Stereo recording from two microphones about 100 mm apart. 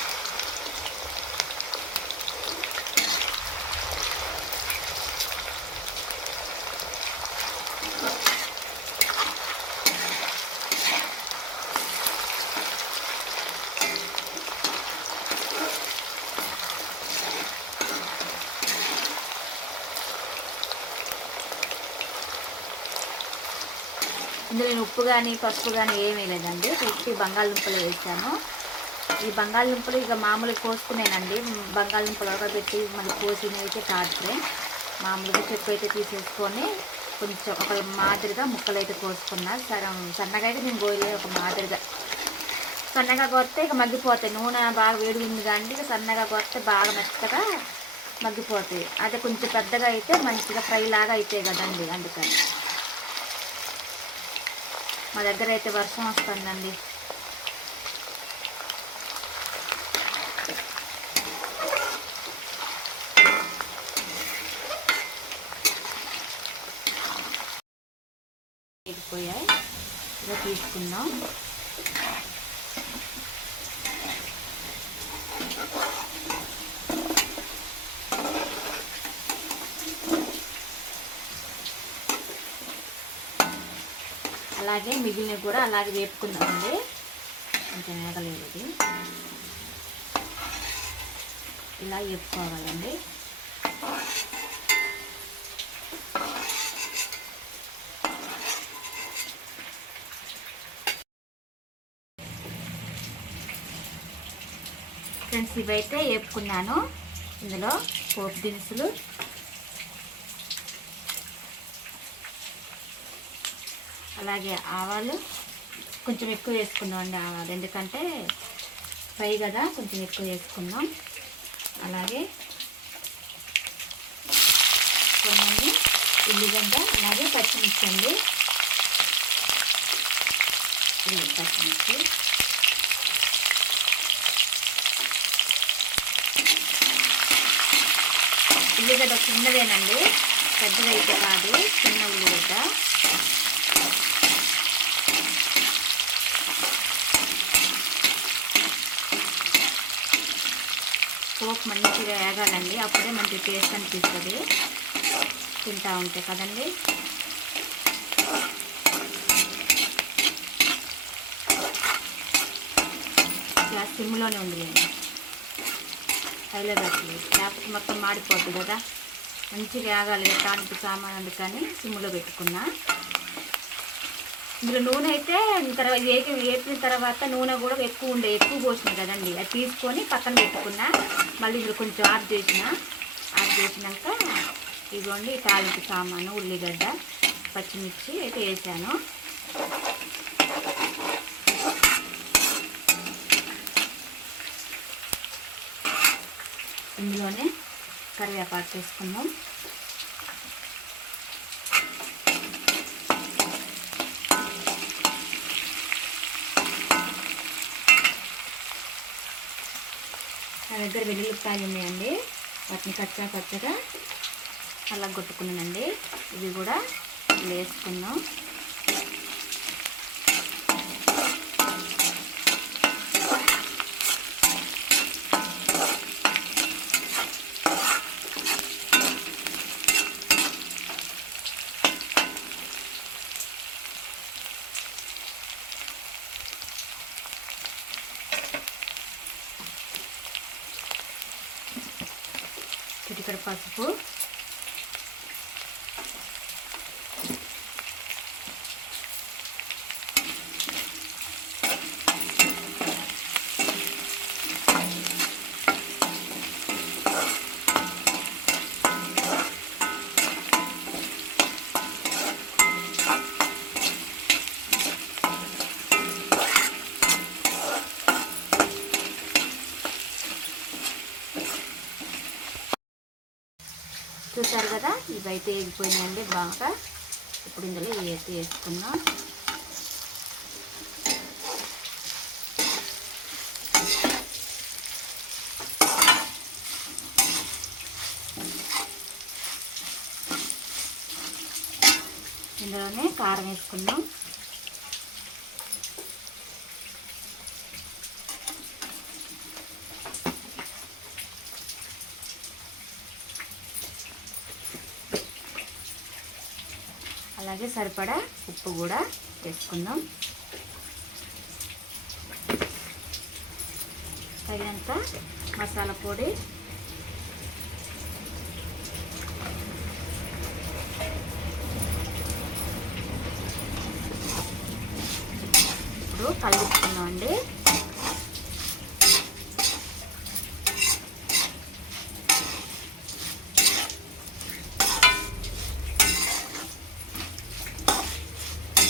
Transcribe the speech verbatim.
ఇందులో నేను ఉప్పు కానీ పసుపు కానీ ఏమీ లేదండి. ఉప్పు బంగాళదుంపలు వేసాను. ఈ బంగాళదుంపలు ఇక మామూలుగా కోసుకునేనండి. బంగాళదుంపలు ఉడకబెట్టి మళ్ళీ కోసినవి అయితే కాదు ఫ్రెండ్. మామూలుగా చెప్పు అయితే తీసేసుకొని కొంచెం ఒక మాదిరిగా ముక్కలు అయితే కోసుకున్నా. సగం సన్నగా అయితే నేను గోయలే, ఒక మాదిరిగా సన్నగా కొడితే ఇక మగ్గిపోతాయి. నూనె బాగా వేడి ఉంది కానీ ఇక సన్నగా కొడితే బాగా మెత్తగా మగ్గిపోతాయి. అదే కొంచెం పెద్దగా అయితే మంచిగా ఫ్రై లాగా అవుతాయి కదండి. అందుకని మా దగ్గర అయితే వర్షం వస్తుందండి. పోయాయి ఇలా తీసుకున్నాం. అలాగే మిగిలినవి కూడా అలాగే వేపుకుందామండి. కొంచెం వేగలేదు ఇది, ఇలా వేపుకోవాలండి. ఫ్రెండ్స్ ఇవైతే వేపుకున్నాను. ఇందులో పోపు దినుసులు, అలాగే ఆవాలు కొంచెం ఎక్కువ వేసుకుందాం అండి. ఆవాలు ఎందుకంటే ఫ్రై కదా, కొంచెం ఎక్కువ వేసుకుందాం. అలాగే కొన్ని ఉల్లిగడ్డ, అలాగే పచ్చిమిర్చి అండి. పచ్చిమిర్చి ఉల్లిగడ్డ చిన్నదేనండి, పెద్దదైతే కాదు, చిన్న ఉల్లిగడ్డ. పోపు మంచిగా వేగాలండి, అప్పుడే మంచి టేస్ట్ అనిపిస్తుంది తింటా ఉంటే కదండి. గ్యాస్ సిమ్లోనే ఉందిలేండి, హైలో పెట్టలేదు, లేకపోతే మొత్తం మాడిపోద్ది కదా. మంచిగా వేగాలి తాలింపు సామాన్, అందుకని సిమ్లో పెట్టుకున్నా. ఇందులో నూనె అయితే తర్వాత వేపి వేపిన తర్వాత నూనె కూడా ఎక్కువ ఉండే ఎక్కువ పోసిన కదండి, అది తీసుకొని పక్కన పెట్టుకున్నా. మళ్ళీ ఇందులో కొంచెం ఆఫ్ చేసిన ఆఫ్ చేసినాక ఇదిగోండి తాలింపు సామాను ఉల్లిగడ్డ పచ్చిమిర్చి అయితే వేసాను. ఇందులోనే కరివేపాకు వేసుకున్నాం. నా దగ్గర వెల్లుల్లిపాయలు ఉన్నాయండి, వాటిని కచ్చా పచ్చగా అలా కొట్టుకున్నానండి. ఇవి కూడా వేసుకున్నాం. ఇక్కడ పసుపు, చూసారు కదా, ఇవైతే ఎగిపోయినాయండి బాగా. ఇప్పుడు ఇందులో వేసి వేసుకున్నాం. ఇందులోనే కారం వేసుకున్నాం. అలాగే సరిపడా ఉప్పు కూడా వేసుకుందాం. తగినంత మసాలా పొడి, ఇప్పుడు కలుపుకుందాం అండి.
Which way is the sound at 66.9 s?
40° left (ahead or behind).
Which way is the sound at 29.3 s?
30° left (ahead or behind).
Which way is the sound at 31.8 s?
35° left (ahead or behind).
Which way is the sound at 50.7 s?
35° left (ahead or behind).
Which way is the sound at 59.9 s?
35° left (ahead or behind).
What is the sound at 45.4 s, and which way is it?
Speech, 35° left (ahead or behind).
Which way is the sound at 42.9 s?
35° left (ahead or behind).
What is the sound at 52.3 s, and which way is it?
Stir, 45° left (ahead or behind).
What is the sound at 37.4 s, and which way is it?
Frying, 35° left (ahead or behind).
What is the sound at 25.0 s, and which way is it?
Frying, 40° left (ahead or behind).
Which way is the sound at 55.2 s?
35° left (ahead or behind).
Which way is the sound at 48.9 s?
30° left (ahead or behind).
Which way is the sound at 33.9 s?
40° left (ahead or behind).